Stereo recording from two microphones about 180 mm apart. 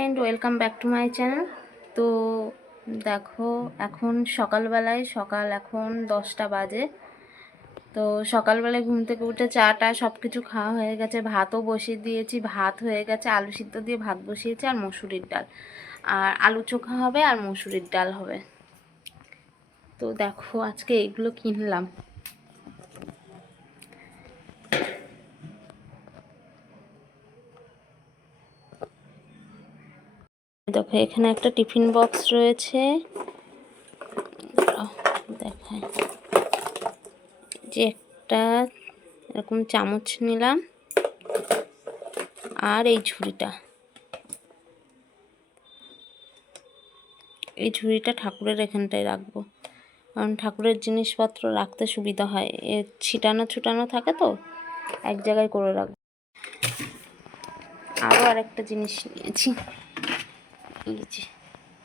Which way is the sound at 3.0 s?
5° right (ahead or behind).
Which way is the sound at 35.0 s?
15° right (ahead or behind).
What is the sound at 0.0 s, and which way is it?
A woman's voice, 5° right (ahead or behind).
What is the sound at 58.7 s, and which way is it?
Speech, 25° right (ahead or behind).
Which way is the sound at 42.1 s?
Centre (ahead or behind).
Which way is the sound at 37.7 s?
5° left (ahead or behind).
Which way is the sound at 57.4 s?
65° right (ahead or behind).